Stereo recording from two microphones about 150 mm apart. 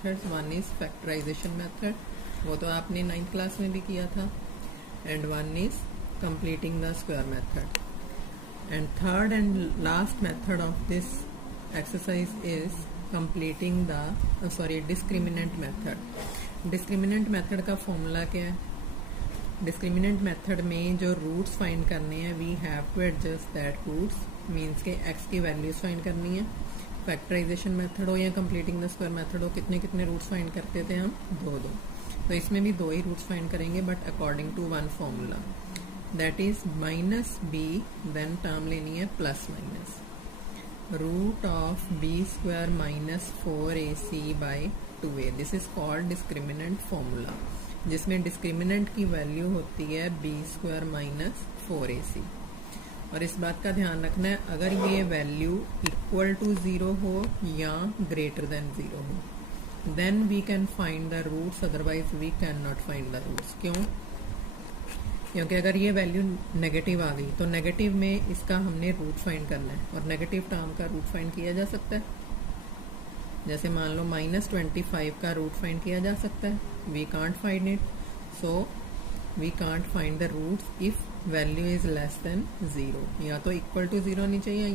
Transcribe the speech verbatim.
One is factorisation method, वो तो आपने नाइन्थ क्लास में भी किया था, and one is completing the square method. And third and last method of this exercise is completing the uh, sorry discriminant method. discriminant method का formula क्या है? discriminant method में जो रूट्स फाइंड करने हैं we have to adjust that roots, means के x की values find करनी है. फैक्टराइजेशन मेथड हो या कंप्लीटिंग द स्क्वायर मेथड हो, कितने कितने रूट्स फाइंड करते थे हम? दो दो. तो इसमें भी दो ही रूट्स फाइंड करेंगे but according to one formula, that is minus B, then term लेनी है plus minus root of b square minus four a c by two a. This is called discriminant formula, जिसमें discriminant की value होती है b square minus four a c. और इस बात का ध्यान रखना है, अगर ये वैल्यू इक्वल टू जीरो हो या ग्रेटर देन जीरो हो, then we can find the roots, otherwise we cannot find the roots. क्यों? क्योंकि अगर ये वैल्यू नेगेटिव आ गई तो नेगेटिव में इसका हमने रूट फाइंड करना है, और नेगेटिव टर्म का रूट फाइंड किया जा सकता है. जैसे मान लो माइनस ट्वेंटी फाइव का रूट फाइंड किया जा सकता है, we can't find it, so we can't find the roots if value is less than zero. या तो इक्वल टू जीरो होनी चाहिए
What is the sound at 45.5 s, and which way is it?
Speech, 90° right.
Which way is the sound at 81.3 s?
90° right.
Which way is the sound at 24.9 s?
90° right.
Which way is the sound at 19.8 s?
90° right.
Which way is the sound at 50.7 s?
90° right.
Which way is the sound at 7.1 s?
80° right.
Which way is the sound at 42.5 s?
90° right.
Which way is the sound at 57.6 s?
90° right.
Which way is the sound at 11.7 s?
90° right.